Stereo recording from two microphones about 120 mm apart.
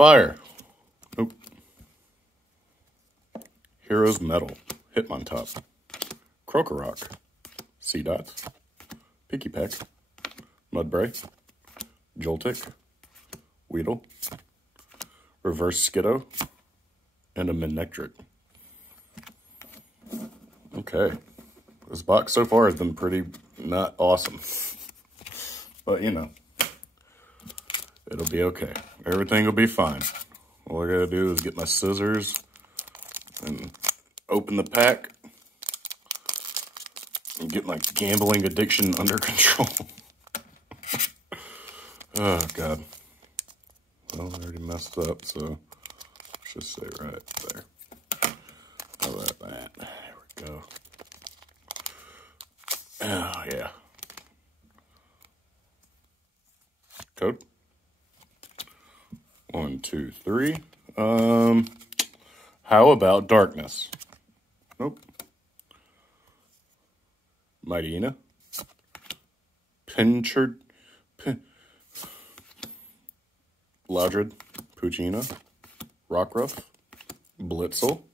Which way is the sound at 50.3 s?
25° right (ahead or behind).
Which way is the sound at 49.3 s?
35° right (ahead or behind).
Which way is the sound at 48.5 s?
30° right (ahead or behind).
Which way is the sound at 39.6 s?
25° right (ahead or behind).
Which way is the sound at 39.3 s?
10° right (ahead or behind).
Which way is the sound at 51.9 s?
15° right (ahead or behind).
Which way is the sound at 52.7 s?
15° right (ahead or behind).